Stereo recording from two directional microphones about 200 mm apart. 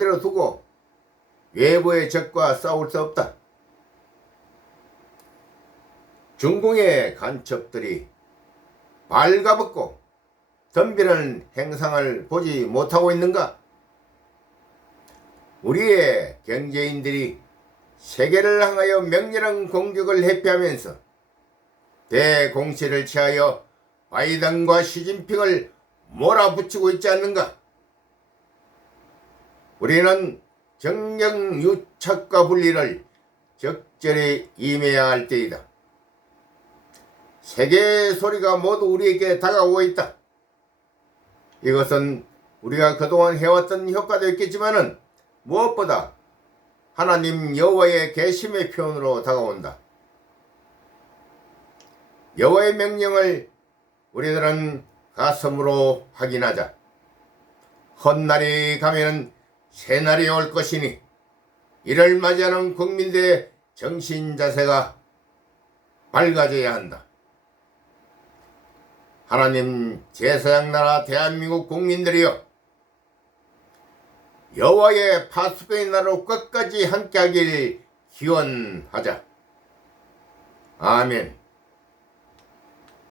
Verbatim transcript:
그대로 두고 외부의 적과 싸울 수 없다. 중궁의 간첩들이 발가벗고 덤비는 행상을 보지 못하고 있는가? 우리의 경제인들이 세계를 향하여 맹렬한 공격을 회피하면서 대공세를 취하여 바이든과 시진핑을 몰아붙이고 있지 않는가? 우리는 정경유착과 분리를 적절히 임해야 할 때이다. 세계의 소리가 모두 우리에게 다가오고 있다. 이것은 우리가 그동안 해왔던 효과도 있겠지만은 무엇보다 하나님 여호와의 계심의 표현으로 다가온다. 여호와의 명령을 우리들은 가슴으로 확인하자. 헛날이 가면은 새날이 올 것이니 이를 맞이하는 국민들의 정신자세가 밝아져야 한다. 하나님 제사장 나라 대한민국 국민들이여, 여호와의 파수꾼의 나라로 끝까지 함께하길 기원하자. 아멘.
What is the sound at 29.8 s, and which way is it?
A man's voice, 20° left (ahead or behind).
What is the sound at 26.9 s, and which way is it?
Speech, 20° left (ahead or behind).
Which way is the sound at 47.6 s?
Centre (ahead or behind).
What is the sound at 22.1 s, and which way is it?
Speech, 20° left (ahead or behind).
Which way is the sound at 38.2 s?
Centre (ahead or behind).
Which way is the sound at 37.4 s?
Centre (ahead or behind).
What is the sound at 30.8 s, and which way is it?
Speech, centre (ahead or behind).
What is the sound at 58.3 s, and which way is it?
Speech, centre (ahead or behind).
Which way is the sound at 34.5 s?
20° left (ahead or behind).